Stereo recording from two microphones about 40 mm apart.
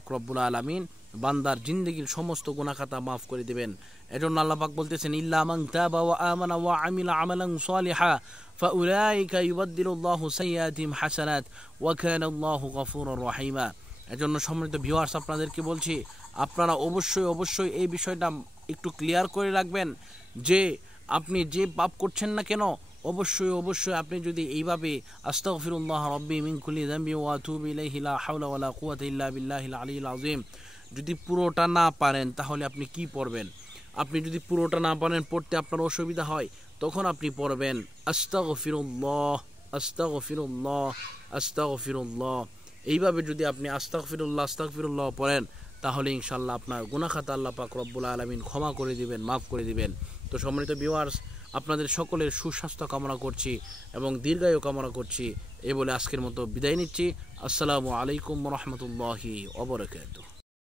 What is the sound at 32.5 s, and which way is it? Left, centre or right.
A man's voice, right.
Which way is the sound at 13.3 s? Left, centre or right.
Right.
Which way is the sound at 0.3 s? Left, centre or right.
Centre.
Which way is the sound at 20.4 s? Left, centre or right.
Right.